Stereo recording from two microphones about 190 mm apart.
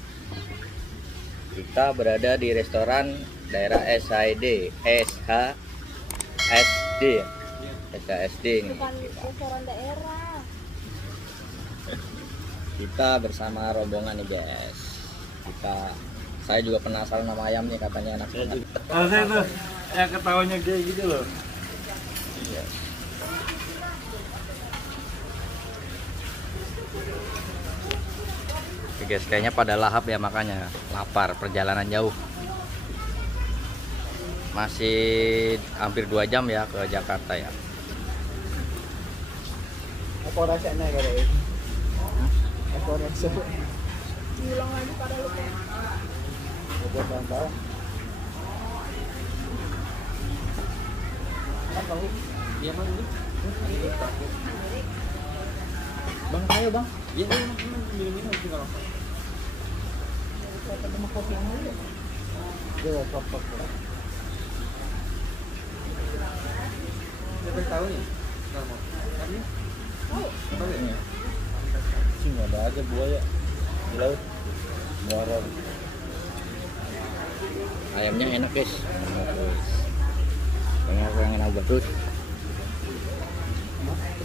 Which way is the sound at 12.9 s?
35° right (ahead or behind).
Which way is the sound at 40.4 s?
15° right (ahead or behind).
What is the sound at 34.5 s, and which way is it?
Speech, centre (ahead or behind).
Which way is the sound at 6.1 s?
Centre (ahead or behind).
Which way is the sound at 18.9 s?
10° right (ahead or behind).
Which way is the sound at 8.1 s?
Centre (ahead or behind).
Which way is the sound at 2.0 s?
Centre (ahead or behind).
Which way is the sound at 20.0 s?
Centre (ahead or behind).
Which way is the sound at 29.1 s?
5° left (ahead or behind).